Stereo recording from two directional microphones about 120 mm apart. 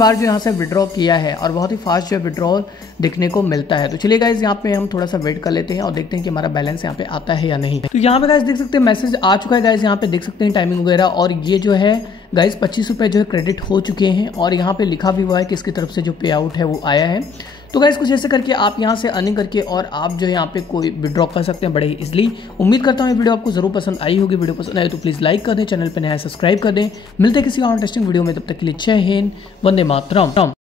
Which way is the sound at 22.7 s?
40° left (ahead or behind).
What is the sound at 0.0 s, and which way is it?
A woman's voice, 30° left (ahead or behind).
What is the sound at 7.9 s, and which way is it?
A woman's voice, 60° left (ahead or behind).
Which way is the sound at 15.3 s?
35° left (ahead or behind).